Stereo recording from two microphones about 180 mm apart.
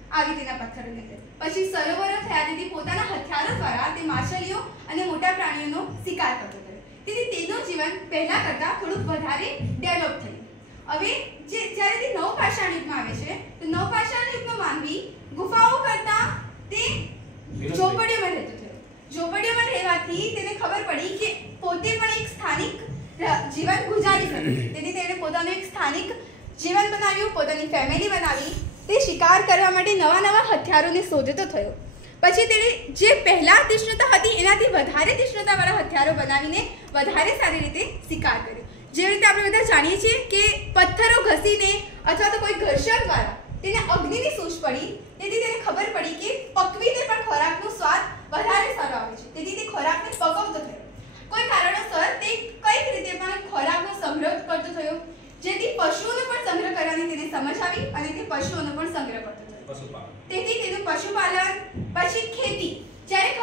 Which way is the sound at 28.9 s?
20° left (ahead or behind).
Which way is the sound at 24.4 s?
10° left (ahead or behind).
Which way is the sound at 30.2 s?
45° left (ahead or behind).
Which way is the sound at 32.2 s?
70° left (ahead or behind).